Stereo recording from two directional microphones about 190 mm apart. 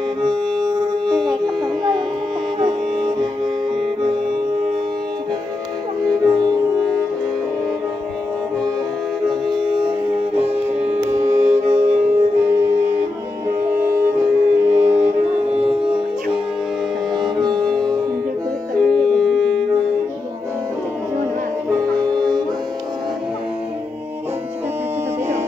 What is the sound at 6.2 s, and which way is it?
Music, 20° right (ahead or behind).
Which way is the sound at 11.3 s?
15° right (ahead or behind).